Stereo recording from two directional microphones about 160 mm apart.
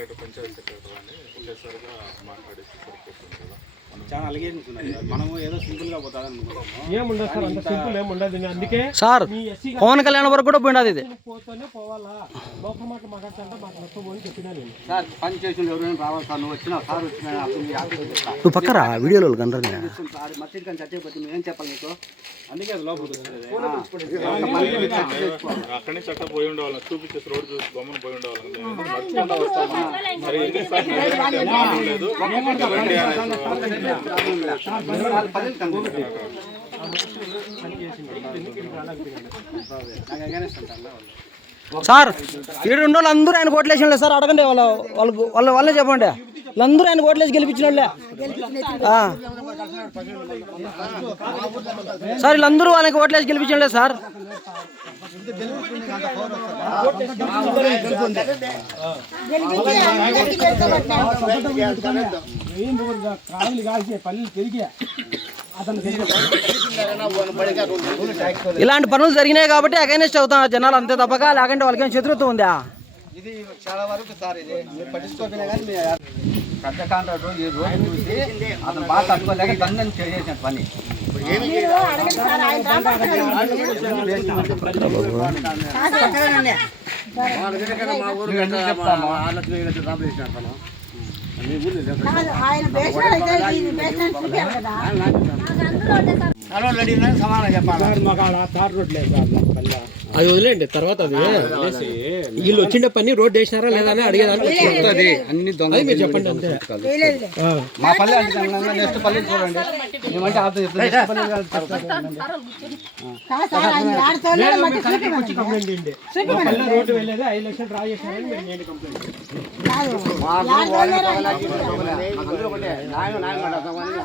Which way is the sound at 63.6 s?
25° right (ahead or behind).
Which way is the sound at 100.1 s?
65° right (ahead or behind).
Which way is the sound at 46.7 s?
40° left (ahead or behind).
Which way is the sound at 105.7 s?
65° right (ahead or behind).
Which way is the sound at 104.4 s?
55° left (ahead or behind).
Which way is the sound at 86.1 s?
50° left (ahead or behind).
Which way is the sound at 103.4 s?
65° right (ahead or behind).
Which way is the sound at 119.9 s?
15° left (ahead or behind).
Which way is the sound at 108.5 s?
25° left (ahead or behind).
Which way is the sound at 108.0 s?
45° left (ahead or behind).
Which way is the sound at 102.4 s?
60° right (ahead or behind).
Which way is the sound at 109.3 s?
35° left (ahead or behind).